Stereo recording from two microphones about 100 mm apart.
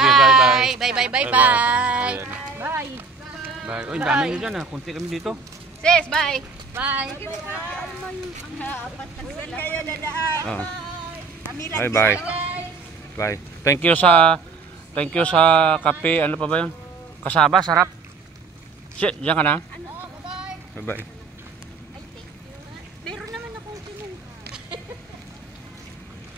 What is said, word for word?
Bye, bye, bye, bye, bye. Bye. Bye. Oh, dami nyo dyan ah. Kunti kami dito. Sis, bye. Bye. Bye, bye. Bye. Thank you sa thank you sa kape. Ano pa ba yun? Kasaba, sarap. Shit, diyan ka na. Bye, bye. Meron naman akong pinunta.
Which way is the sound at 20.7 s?
20° left (ahead or behind).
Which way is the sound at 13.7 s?
15° left (ahead or behind).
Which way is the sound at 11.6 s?
25° left (ahead or behind).